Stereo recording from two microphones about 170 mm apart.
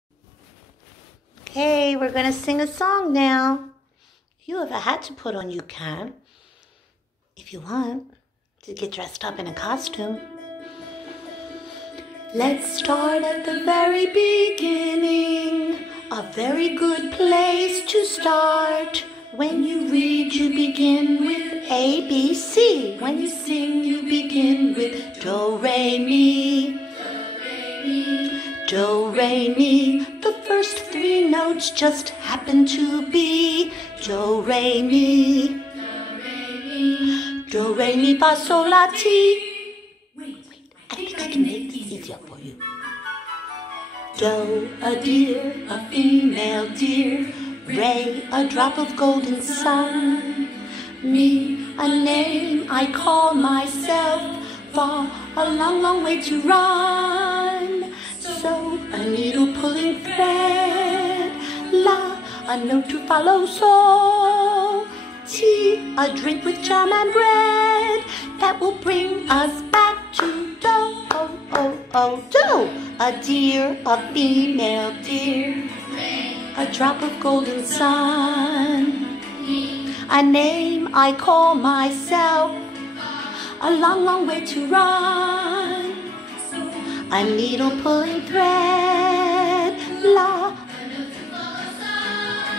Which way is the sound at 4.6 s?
Centre (ahead or behind).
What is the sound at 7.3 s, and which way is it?
Music, centre (ahead or behind).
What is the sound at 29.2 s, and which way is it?
Music, centre (ahead or behind).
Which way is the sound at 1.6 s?
Centre (ahead or behind).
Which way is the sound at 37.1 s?
Centre (ahead or behind).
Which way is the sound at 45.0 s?
5° left (ahead or behind).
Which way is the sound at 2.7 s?
20° left (ahead or behind).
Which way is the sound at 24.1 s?
Centre (ahead or behind).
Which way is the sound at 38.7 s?
Centre (ahead or behind).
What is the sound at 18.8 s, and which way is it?
Music, centre (ahead or behind).